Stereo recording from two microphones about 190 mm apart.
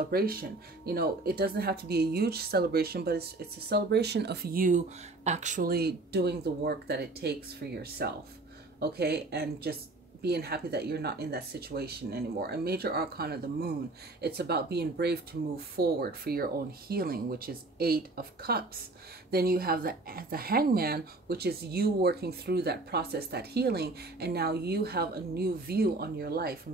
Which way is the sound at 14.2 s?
60° right (ahead or behind).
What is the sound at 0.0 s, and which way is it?
Speech, 50° right (ahead or behind).